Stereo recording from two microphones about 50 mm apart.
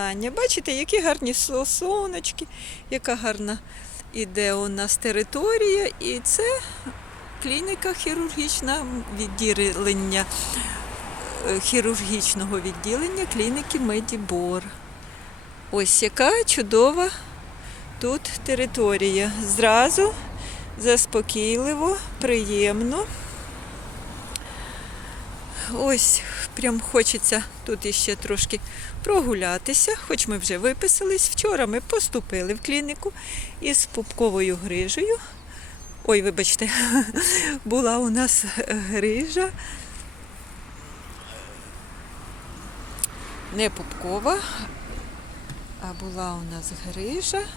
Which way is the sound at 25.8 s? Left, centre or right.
Right.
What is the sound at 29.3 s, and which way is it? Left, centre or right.
Speech, centre.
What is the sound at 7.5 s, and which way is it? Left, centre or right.
Speech, left.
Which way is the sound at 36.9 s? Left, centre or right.
Right.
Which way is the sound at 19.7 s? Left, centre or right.
Right.